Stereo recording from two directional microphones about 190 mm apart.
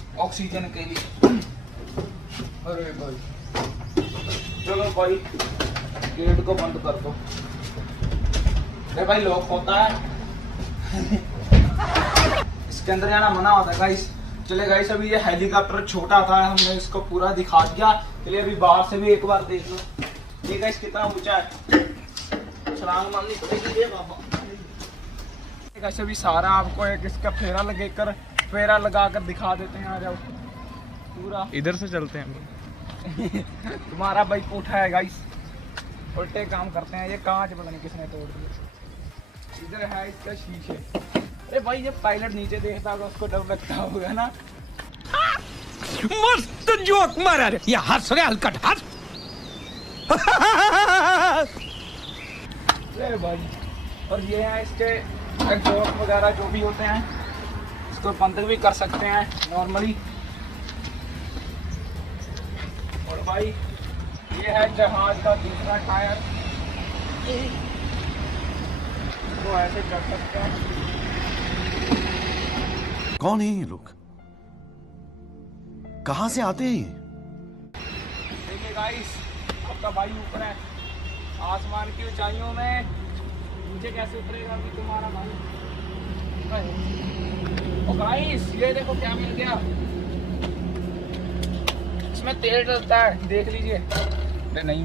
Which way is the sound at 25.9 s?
Centre (ahead or behind).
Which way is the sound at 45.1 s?
Centre (ahead or behind).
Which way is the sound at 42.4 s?
Centre (ahead or behind).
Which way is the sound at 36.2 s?
45° right (ahead or behind).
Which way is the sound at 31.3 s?
5° right (ahead or behind).